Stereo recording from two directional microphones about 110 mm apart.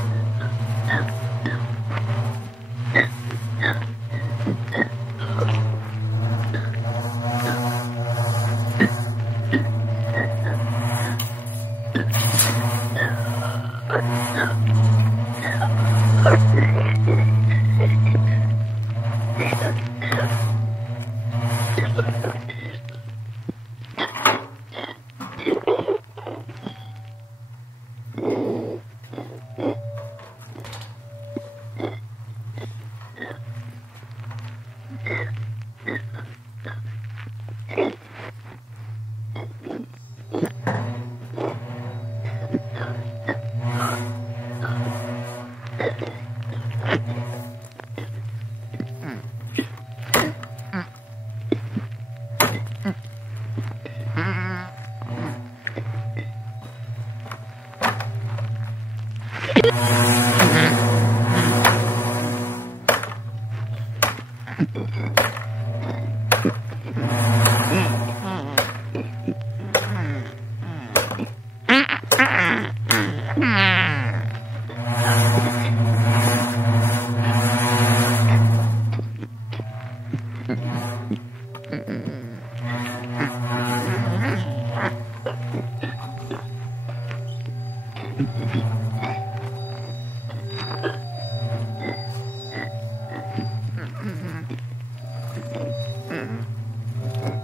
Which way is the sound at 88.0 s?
5° left (ahead or behind).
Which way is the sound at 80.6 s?
15° left (ahead or behind).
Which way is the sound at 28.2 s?
10° left (ahead or behind).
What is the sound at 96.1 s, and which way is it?
Music, centre (ahead or behind).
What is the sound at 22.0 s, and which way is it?
Speech, 15° left (ahead or behind).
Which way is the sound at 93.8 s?
Centre (ahead or behind).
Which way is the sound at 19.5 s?
15° left (ahead or behind).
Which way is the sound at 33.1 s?
Centre (ahead or behind).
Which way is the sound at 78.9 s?
Centre (ahead or behind).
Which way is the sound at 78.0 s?
20° left (ahead or behind).